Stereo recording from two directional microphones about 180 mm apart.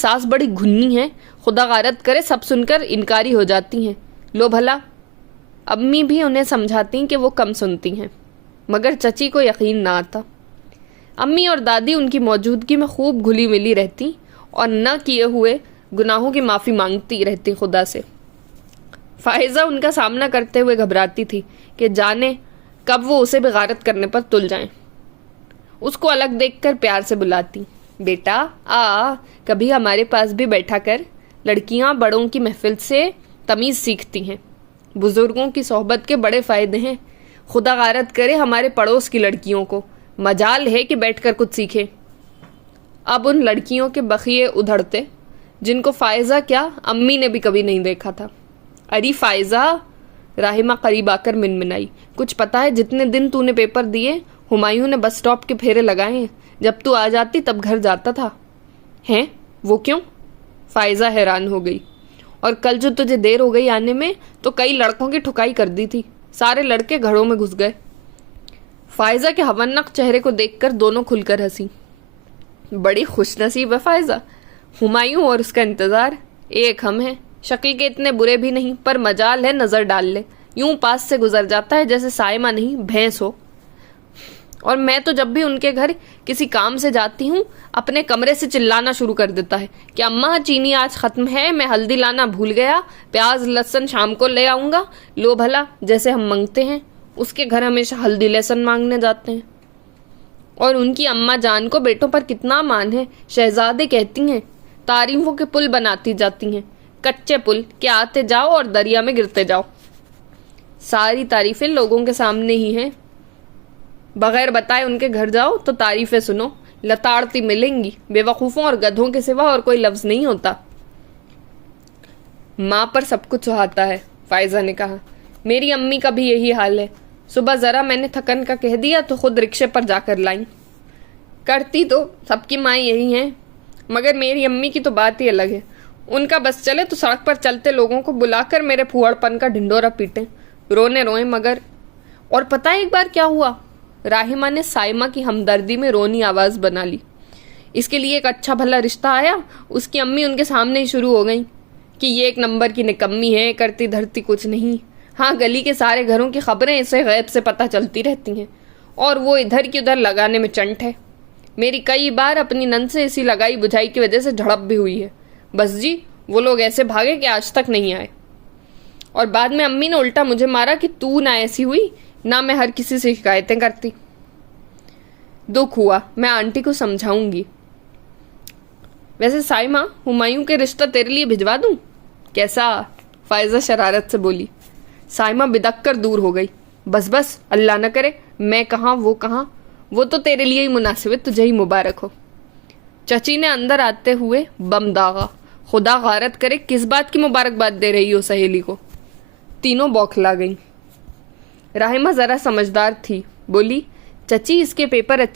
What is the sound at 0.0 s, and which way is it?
A woman's voice, 35° right (ahead or behind).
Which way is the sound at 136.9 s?
35° right (ahead or behind).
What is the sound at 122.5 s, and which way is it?
A woman's voice, 30° right (ahead or behind).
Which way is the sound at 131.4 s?
35° right (ahead or behind).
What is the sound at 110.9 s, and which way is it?
A woman's voice, 30° right (ahead or behind).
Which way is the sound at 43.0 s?
30° right (ahead or behind).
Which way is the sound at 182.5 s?
25° right (ahead or behind).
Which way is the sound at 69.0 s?
30° right (ahead or behind).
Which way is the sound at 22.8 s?
35° right (ahead or behind).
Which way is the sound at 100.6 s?
35° right (ahead or behind).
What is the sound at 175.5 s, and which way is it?
Speech, 35° right (ahead or behind).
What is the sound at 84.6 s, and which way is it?
A woman's voice, 30° right (ahead or behind).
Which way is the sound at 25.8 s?
35° right (ahead or behind).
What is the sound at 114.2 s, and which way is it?
Speech, 30° right (ahead or behind).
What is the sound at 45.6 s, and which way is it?
A woman's voice, 30° right (ahead or behind).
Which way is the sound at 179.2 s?
35° right (ahead or behind).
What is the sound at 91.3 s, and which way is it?
A woman's voice, 35° right (ahead or behind).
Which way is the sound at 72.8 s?
35° right (ahead or behind).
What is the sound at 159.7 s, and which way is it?
Speech, 35° right (ahead or behind).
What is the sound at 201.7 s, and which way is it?
A woman's voice, 25° right (ahead or behind).